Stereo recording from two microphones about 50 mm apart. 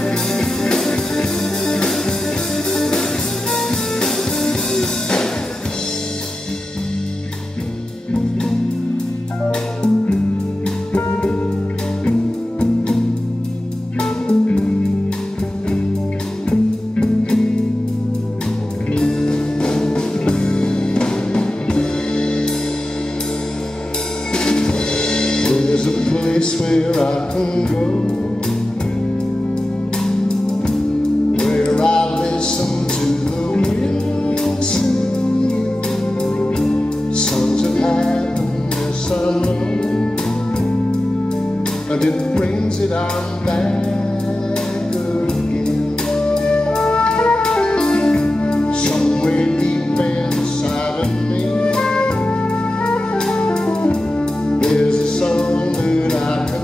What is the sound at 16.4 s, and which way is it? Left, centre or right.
Music, centre.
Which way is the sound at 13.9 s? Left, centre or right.
Centre.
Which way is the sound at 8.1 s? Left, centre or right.
Centre.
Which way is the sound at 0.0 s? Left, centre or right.
Centre.